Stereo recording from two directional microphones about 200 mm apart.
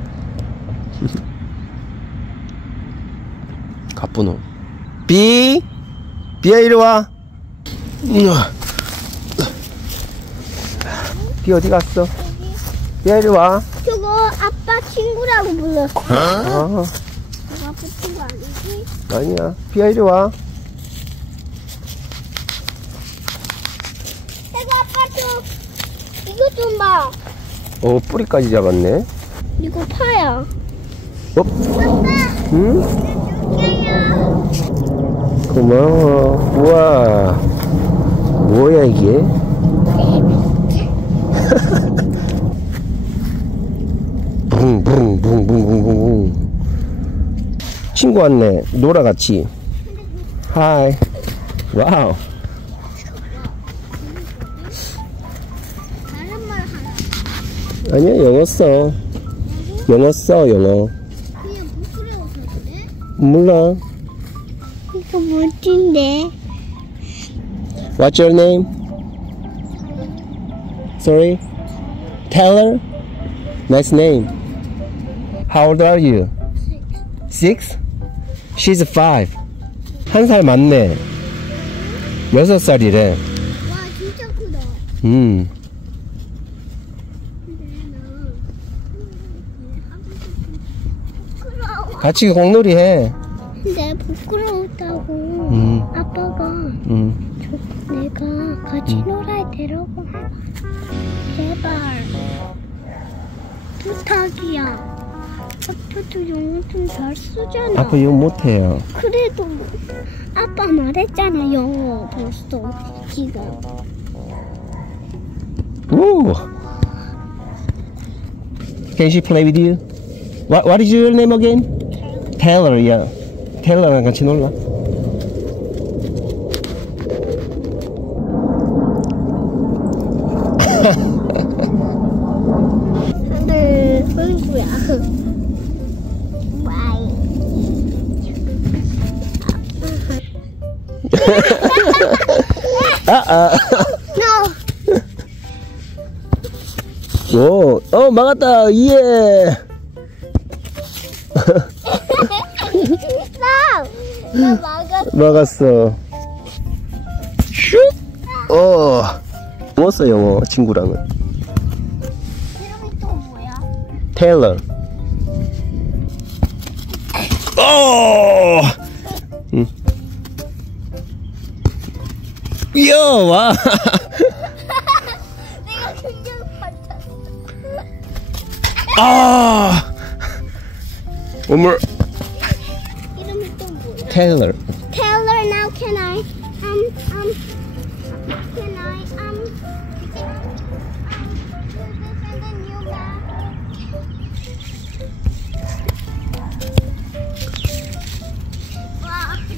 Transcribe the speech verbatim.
가쁘노. 비! 비야, 이리 와. 비 어디 갔어? 비야, 이리 와. 저거 아빠 친구라고 불렀어. 아. 저거 아빠 친구 아니지? 아니야. 비야, 이리 와. 이거 아빠 좀, 이거 좀 봐. 어, 뿌리까지 잡았네. 이거 파야. 어? 아빠. 응? 고마워. 우와. 뭐야 이게? 붕붕붕붕붕붕붕. 친구 왔네. 놀아 같이. 하이. 와우. 다른 말 하나. 아니야, 영어 써. 영어 써, 영어. 그냥 부끄러워서 그래? 몰라. 이거 멋진데. What's your name? Sorry? Taylor? Nice name. How old are you? Six. Six? She's five. 한 살 많네. 여섯 살이래. 와, 진짜 크다. 음. 같이 공놀이 해. 근데 부끄러웠다고. 음. 아빠가 음. 저, 내가 같이 음. 놀아야 되라고 해봐. 제발 부탁이야. 아빠도 영어 좀 잘 쓰잖아. 아빠 영어 못해요. 그래도 아빠 말했잖아, 영어 벌써 지금. 오. Can she play with you? What What is your name again? Taylor. Yeah. Taylor랑 같이 놀라. 근데 얼굴이야. 아아. 오, 어 막았다. 예. 나 막았어. 막았어. 슉. 어. 먹었어 영어 친구랑은. 이름이 또 뭐야? 테일러. 어. 응. 이야 와. 내가 굉장히 반짝였어. 아. 오늘. 이름이 또 뭐야? Taylor. Taylor, now can I um um can I um um do this and then you back? 와.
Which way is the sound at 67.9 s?
20° left (ahead or behind).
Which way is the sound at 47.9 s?
30° left (ahead or behind).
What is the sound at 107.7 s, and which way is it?
Speech, 35° left (ahead or behind).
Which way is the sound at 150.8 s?
25° left (ahead or behind).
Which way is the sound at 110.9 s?
55° left (ahead or behind).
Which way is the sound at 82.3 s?
45° left (ahead or behind).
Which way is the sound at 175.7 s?
20° left (ahead or behind).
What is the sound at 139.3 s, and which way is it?
Clip-clop, 50° left (ahead or behind).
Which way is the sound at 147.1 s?
20° left (ahead or behind).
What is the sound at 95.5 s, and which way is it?
Music, 40° left (ahead or behind).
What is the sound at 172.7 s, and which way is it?
Speech, 40° left (ahead or behind).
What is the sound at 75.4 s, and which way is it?
Speech, 45° left (ahead or behind).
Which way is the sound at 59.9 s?
35° left (ahead or behind).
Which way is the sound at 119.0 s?
50° left (ahead or behind).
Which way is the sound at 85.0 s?
45° left (ahead or behind).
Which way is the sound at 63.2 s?
30° left (ahead or behind).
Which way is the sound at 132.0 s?
Centre (ahead or behind).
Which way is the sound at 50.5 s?
35° left (ahead or behind).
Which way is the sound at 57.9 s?
45° left (ahead or behind).